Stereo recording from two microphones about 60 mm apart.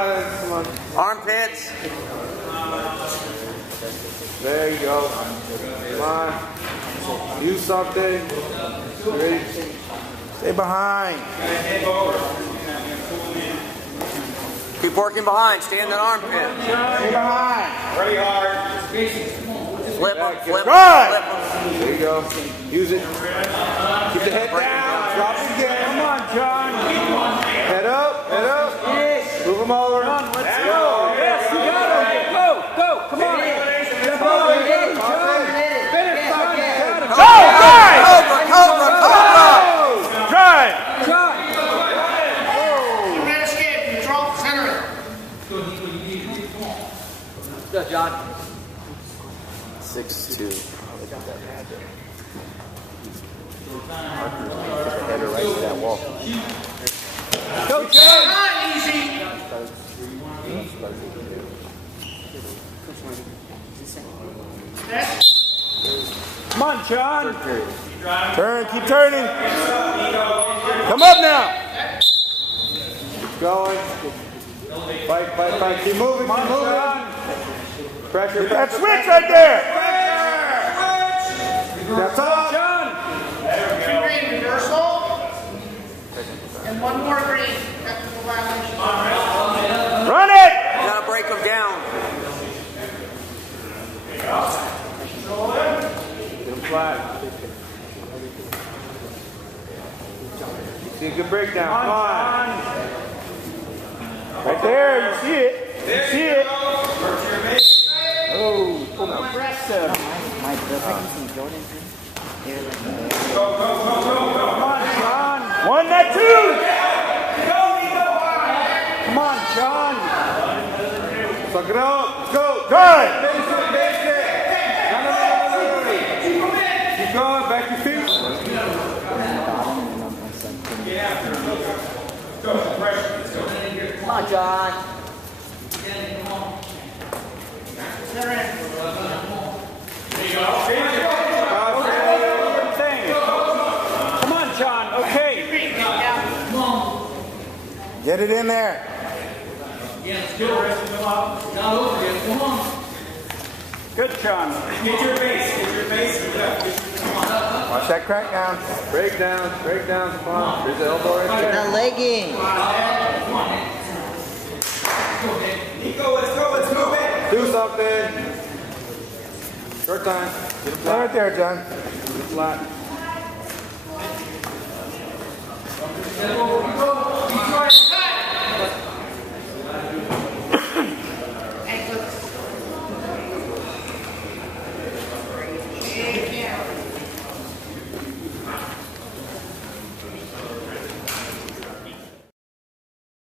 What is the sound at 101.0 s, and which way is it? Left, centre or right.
Speech, right.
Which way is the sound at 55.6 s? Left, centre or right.
Centre.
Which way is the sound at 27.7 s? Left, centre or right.
Right.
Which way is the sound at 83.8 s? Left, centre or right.
Centre.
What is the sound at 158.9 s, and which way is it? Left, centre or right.
Speech, right.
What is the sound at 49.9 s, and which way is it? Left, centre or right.
Speech, left.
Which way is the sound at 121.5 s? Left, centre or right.
Right.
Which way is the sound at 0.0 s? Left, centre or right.
Right.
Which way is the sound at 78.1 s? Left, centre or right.
Right.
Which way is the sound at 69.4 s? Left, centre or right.
Centre.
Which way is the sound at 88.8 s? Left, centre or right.
Left.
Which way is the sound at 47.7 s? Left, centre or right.
Centre.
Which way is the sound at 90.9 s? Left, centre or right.
Left.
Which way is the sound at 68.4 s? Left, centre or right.
Right.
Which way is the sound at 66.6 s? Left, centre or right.
Left.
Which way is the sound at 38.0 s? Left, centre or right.
Left.